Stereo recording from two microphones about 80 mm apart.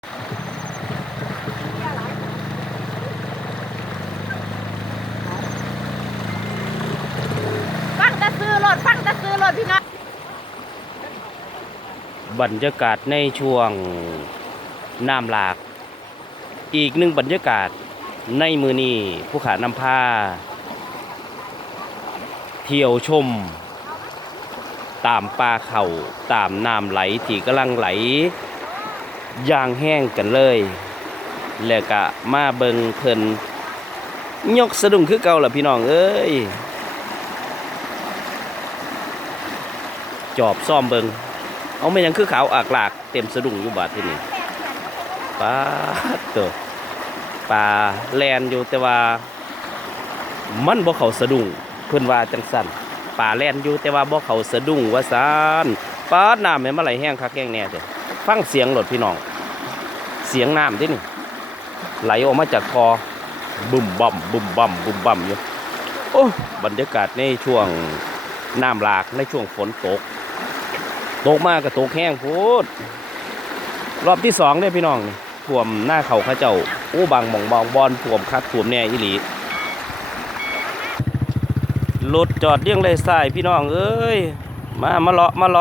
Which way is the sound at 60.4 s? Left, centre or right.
Centre.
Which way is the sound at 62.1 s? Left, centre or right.
Centre.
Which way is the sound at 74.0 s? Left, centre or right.
Right.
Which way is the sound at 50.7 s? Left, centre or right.
Centre.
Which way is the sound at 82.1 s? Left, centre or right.
Centre.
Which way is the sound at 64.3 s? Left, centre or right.
Centre.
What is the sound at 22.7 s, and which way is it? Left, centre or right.
Speech, centre.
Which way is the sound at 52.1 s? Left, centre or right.
Left.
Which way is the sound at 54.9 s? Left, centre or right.
Centre.